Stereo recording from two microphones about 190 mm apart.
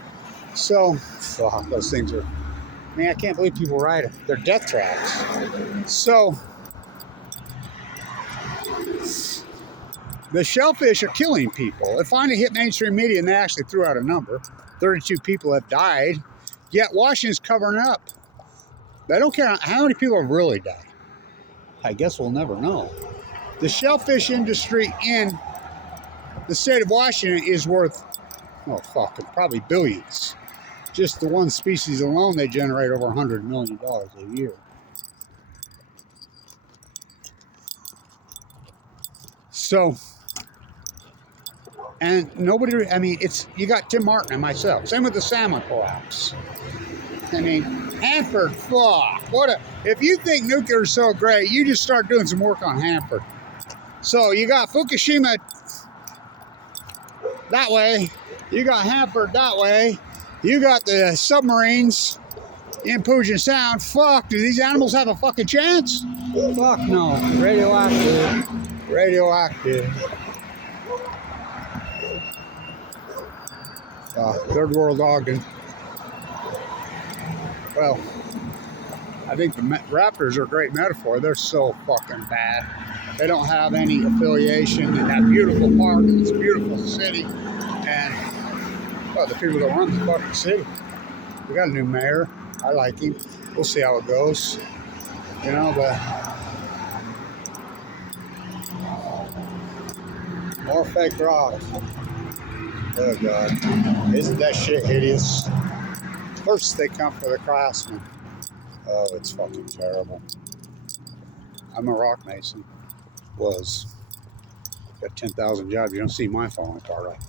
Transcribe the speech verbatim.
So, oh, those things are, man, I can't believe people ride it. They're death traps. So, the shellfish are killing people. It finally hit mainstream media and they actually threw out a number. thirty-two people have died, yet Washington's covering up. They don't care how many people have really died. I guess we'll never know. The shellfish industry in the state of Washington is worth, oh fuck, probably billions. Just the one species alone, they generate over one hundred million dollars a year. So, and nobody, I mean, it's, you got Tim Martin and myself. Same with the salmon collapse. I mean, Hanford, fuck. What a, if you think nuclear is so great, you just start doing some work on Hanford. So you got Fukushima that way. You got Hanford that way. You got the submarines in Puget Sound. Fuck, do these animals have a fucking chance? Fuck no. Radioactive. Radioactive. Uh, third world Ogden. Well, I think the raptors are a great metaphor. They're so fucking bad. They don't have any affiliation in that beautiful park and this beautiful city. And, well, the people that run the fucking city. We got a new mayor. I like him. We'll see how it goes. You know, but more fake rock. Oh, God. Isn't that shit hideous? First, they come for the craftsman. Oh, it's fucking terrible. I'm a rock mason. Was. Got ten thousand jobs. You don't see my falling apart.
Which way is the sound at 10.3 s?
70° right (ahead or behind).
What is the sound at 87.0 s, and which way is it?
Speech, 70° right (ahead or behind).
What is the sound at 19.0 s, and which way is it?
Speech, 65° right (ahead or behind).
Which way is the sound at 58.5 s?
85° right.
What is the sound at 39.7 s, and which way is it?
Speech, 75° right (ahead or behind).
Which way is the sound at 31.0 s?
65° right (ahead or behind).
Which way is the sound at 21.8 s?
70° right (ahead or behind).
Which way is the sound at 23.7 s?
70° right (ahead or behind).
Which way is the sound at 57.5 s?
70° right (ahead or behind).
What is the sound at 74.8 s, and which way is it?
Speech, 60° right (ahead or behind).